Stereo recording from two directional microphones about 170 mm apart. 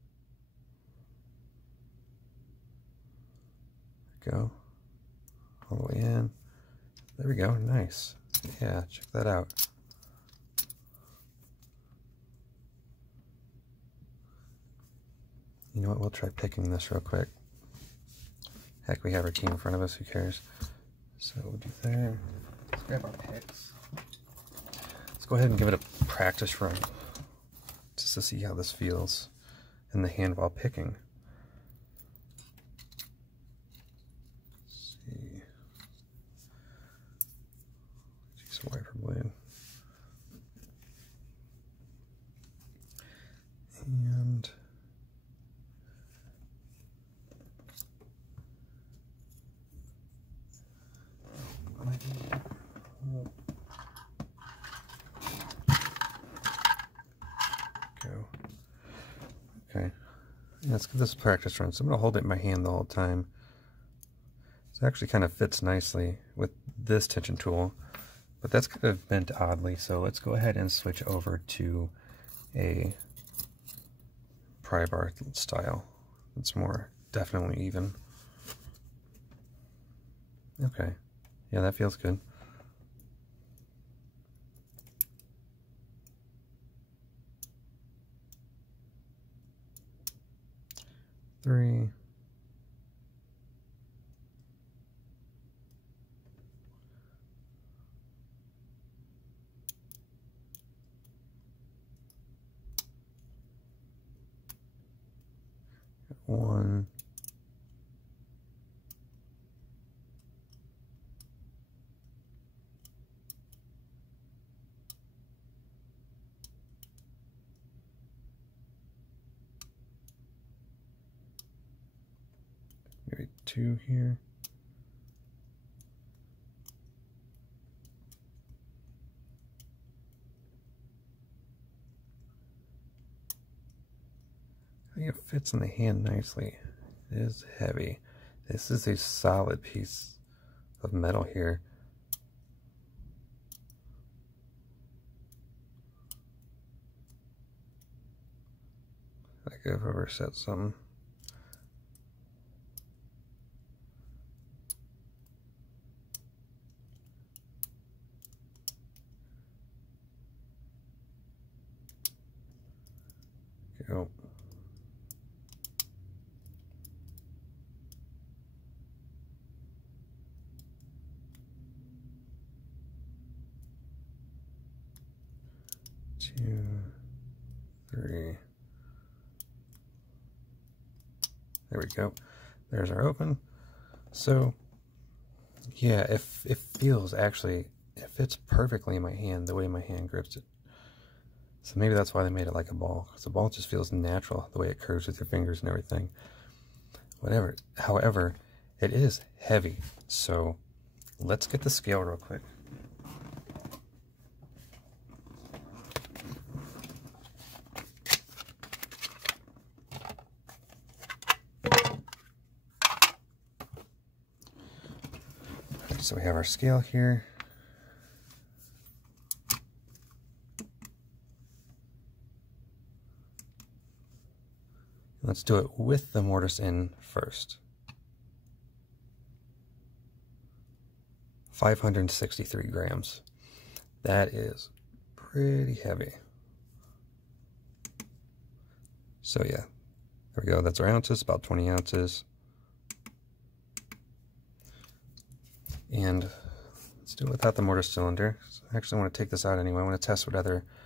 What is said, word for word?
Go all the way in. There we go. Nice. Yeah, check that out. You know what? We'll try picking this real quick. Heck, we have our key in front of us. Who cares? So we'll do there. Let's grab our picks. Let's go ahead and give it a practice run just to see how this feels in the hand while picking. Let's see. Let's use a wiper blade. And go. Okay, let's give this a practice run. So I'm going to hold it in my hand the whole time. So it actually kind of fits nicely with this tension tool, but that's kind of bent oddly. So let's go ahead and switch over to a pry bar style. It's more definitely even. Okay. Yeah, that feels good. Three. One. Maybe two here. I think it fits in the hand nicely. It is heavy. This is a solid piece of metal here. Like I've overset some. Go. Two, three. There we go. There's our open. So yeah, it, it feels actually, it fits perfectly in my hand, the way my hand grips it. So maybe that's why they made it like a ball, because the ball just feels natural, the way it curves with your fingers and everything. Whatever. However, it is heavy. So let's get the scale real quick. So we have our scale here. Let's do it with the mortise in first. five hundred sixty-three grams. That is pretty heavy. So yeah, there we go. That's our ounces, about twenty ounces. And let's do it without the mortise cylinder. So I actually want to take this out anyway. I want to test what other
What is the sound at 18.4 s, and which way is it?
Speech, 15° left (ahead or behind).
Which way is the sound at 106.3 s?
15° left (ahead or behind).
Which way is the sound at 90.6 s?
5° right (ahead or behind).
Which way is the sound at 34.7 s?
10° left (ahead or behind).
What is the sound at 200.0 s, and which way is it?
Speech, 40° left (ahead or behind).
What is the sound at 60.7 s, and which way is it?
Speech, 30° left (ahead or behind).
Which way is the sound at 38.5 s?
5° left (ahead or behind).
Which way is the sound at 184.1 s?
30° left (ahead or behind).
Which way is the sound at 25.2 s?
20° right (ahead or behind).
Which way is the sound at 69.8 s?
50° right (ahead or behind).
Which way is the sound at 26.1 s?
Centre (ahead or behind).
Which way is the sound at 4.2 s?
20° left (ahead or behind).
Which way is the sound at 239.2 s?
45° left (ahead or behind).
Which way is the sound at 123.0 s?
5° left (ahead or behind).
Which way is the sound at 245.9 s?
20° left (ahead or behind).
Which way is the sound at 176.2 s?
10° left (ahead or behind).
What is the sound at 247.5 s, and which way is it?
Speech, 20° left (ahead or behind).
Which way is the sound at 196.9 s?
25° left (ahead or behind).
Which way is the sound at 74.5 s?
Centre (ahead or behind).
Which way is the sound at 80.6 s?
10° left (ahead or behind).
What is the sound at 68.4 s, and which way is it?
Speech, centre (ahead or behind).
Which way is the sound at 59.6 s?
15° right (ahead or behind).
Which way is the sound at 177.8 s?
10° left (ahead or behind).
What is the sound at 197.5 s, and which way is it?
Speech, 25° left (ahead or behind).